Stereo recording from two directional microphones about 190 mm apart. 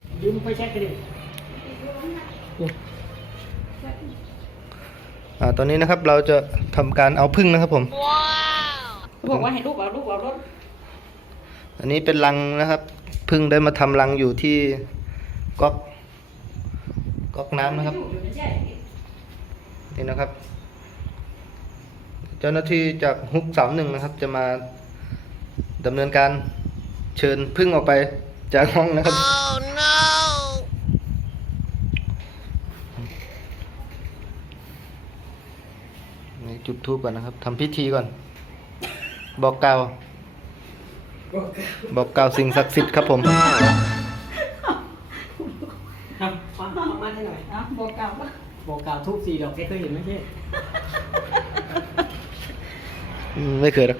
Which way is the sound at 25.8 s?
Centre (ahead or behind).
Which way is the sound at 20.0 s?
10° right (ahead or behind).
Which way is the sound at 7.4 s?
5° right (ahead or behind).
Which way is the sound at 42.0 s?
10° left (ahead or behind).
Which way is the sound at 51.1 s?
55° left (ahead or behind).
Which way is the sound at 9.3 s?
50° left (ahead or behind).